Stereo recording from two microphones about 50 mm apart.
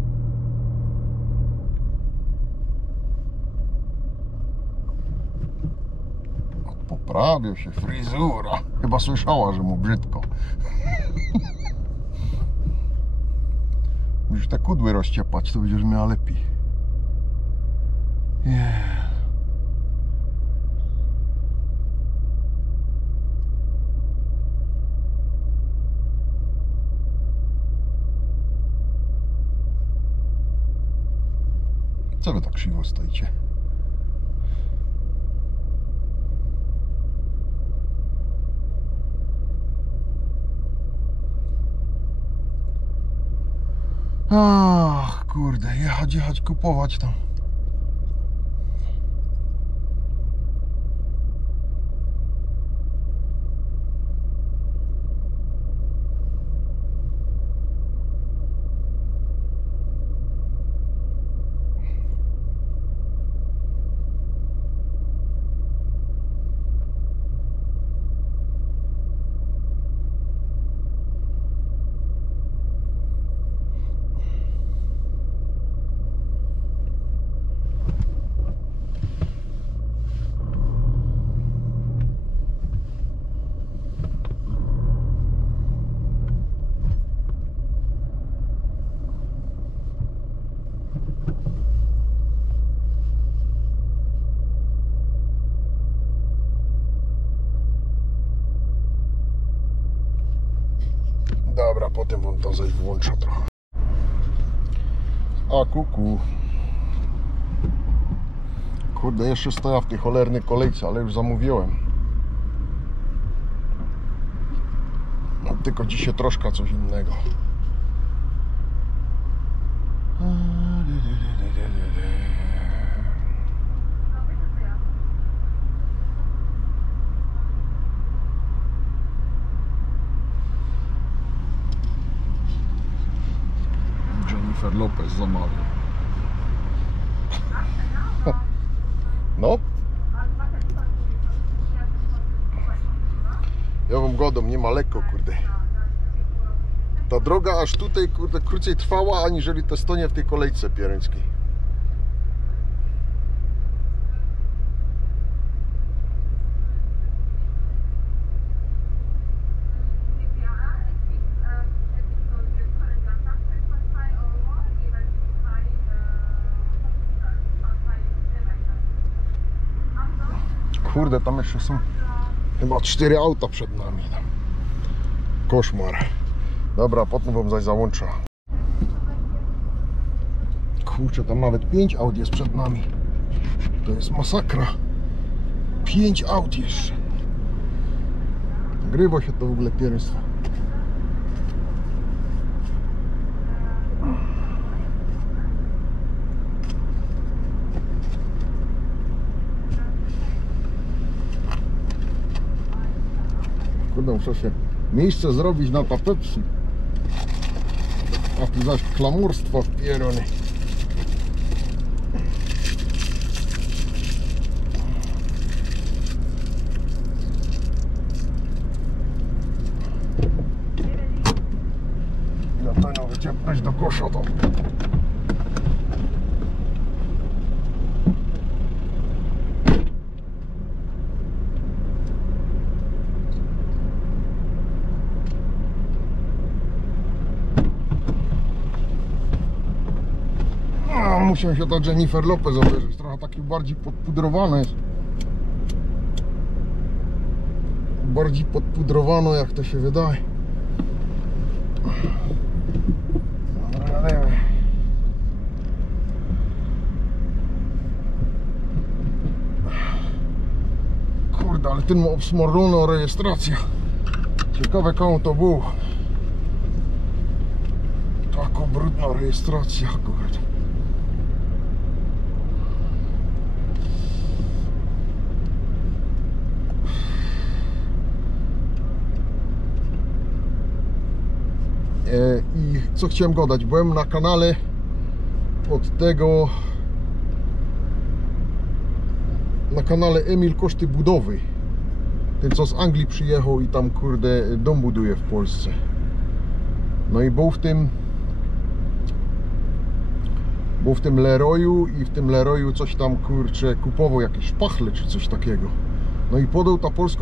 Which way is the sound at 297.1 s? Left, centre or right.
Right.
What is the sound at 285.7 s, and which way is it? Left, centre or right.
Speech, right.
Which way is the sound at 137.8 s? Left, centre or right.
Centre.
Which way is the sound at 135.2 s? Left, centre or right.
Centre.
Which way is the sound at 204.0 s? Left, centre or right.
Centre.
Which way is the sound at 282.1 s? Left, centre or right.
Right.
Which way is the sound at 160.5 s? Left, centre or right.
Right.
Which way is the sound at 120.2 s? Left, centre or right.
Right.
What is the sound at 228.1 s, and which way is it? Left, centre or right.
Vehicle, right.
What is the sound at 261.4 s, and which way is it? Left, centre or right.
Speech, right.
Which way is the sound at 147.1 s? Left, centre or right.
Centre.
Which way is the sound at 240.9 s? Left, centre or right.
Right.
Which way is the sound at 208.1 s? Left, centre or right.
Centre.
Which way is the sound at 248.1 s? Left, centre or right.
Right.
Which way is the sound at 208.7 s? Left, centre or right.
Centre.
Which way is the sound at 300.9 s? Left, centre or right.
Right.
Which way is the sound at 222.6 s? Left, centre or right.
Right.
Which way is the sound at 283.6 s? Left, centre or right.
Right.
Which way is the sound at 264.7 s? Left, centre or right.
Right.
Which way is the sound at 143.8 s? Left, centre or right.
Centre.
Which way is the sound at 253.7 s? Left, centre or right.
Centre.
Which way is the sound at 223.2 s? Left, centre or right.
Right.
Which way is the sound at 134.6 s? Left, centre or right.
Centre.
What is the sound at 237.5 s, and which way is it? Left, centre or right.
Vehicle, right.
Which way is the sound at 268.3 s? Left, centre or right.
Right.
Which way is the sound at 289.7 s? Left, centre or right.
Right.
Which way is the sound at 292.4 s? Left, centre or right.
Right.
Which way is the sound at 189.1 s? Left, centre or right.
Right.